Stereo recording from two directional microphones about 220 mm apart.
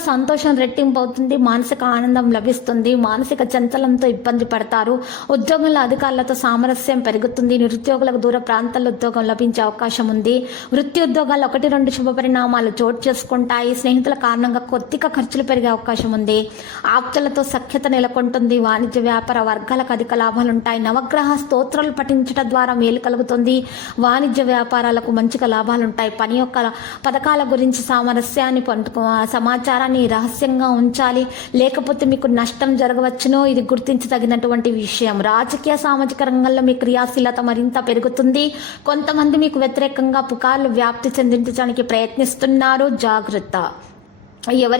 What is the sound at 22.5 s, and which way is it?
A woman's voice, 45° left (ahead or behind).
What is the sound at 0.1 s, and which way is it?
A woman's voice, 45° left (ahead or behind).